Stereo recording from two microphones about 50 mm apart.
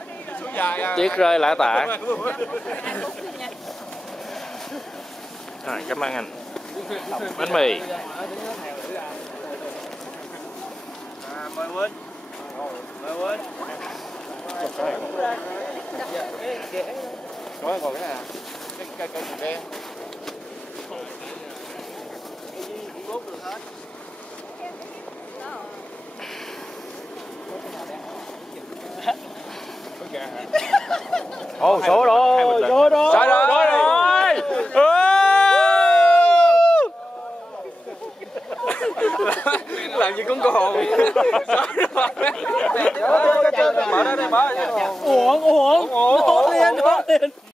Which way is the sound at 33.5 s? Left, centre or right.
Centre.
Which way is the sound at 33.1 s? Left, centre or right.
Left.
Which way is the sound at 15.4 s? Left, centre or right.
Left.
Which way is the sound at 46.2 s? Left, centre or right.
Centre.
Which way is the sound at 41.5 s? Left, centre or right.
Left.